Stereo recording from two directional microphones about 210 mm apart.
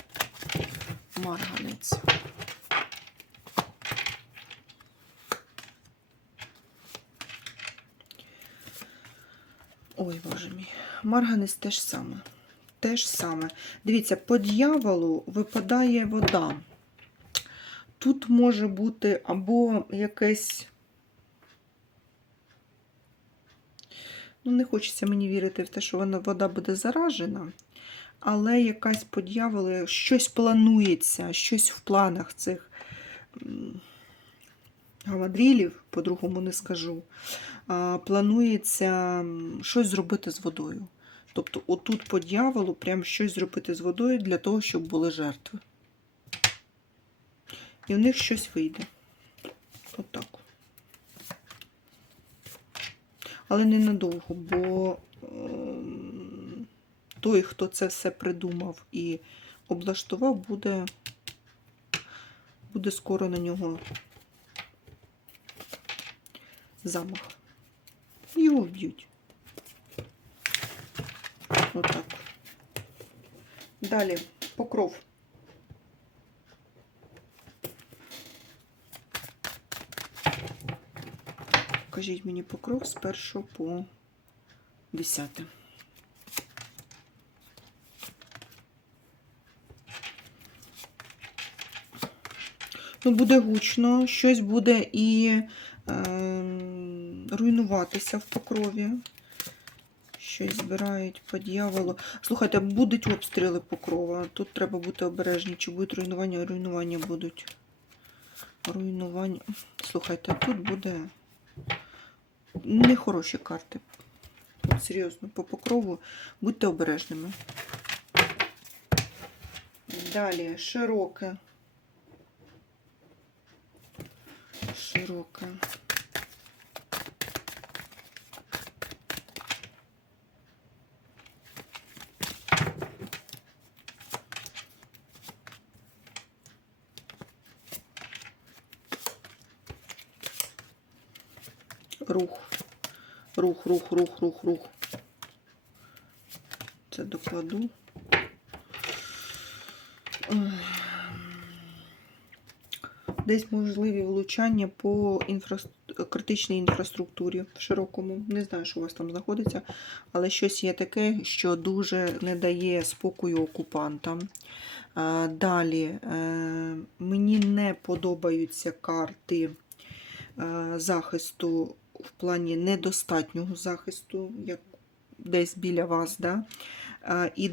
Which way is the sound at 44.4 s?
30° left (ahead or behind).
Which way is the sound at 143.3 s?
30° left (ahead or behind).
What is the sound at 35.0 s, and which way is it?
Speech, 35° left (ahead or behind).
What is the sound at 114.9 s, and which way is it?
Speech, 35° left (ahead or behind).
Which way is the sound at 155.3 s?
30° left (ahead or behind).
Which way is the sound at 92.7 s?
30° left (ahead or behind).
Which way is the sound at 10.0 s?
30° left (ahead or behind).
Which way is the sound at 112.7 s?
30° left (ahead or behind).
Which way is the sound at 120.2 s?
35° left (ahead or behind).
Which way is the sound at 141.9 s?
30° left (ahead or behind).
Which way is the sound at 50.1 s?
30° left (ahead or behind).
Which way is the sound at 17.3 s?
25° left (ahead or behind).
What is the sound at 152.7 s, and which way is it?
Speech, 30° left (ahead or behind).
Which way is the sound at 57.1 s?
30° left (ahead or behind).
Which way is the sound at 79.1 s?
15° left (ahead or behind).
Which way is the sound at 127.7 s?
15° left (ahead or behind).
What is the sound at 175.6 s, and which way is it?
Speech, 25° left (ahead or behind).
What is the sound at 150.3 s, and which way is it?
Gasp, 30° left (ahead or behind).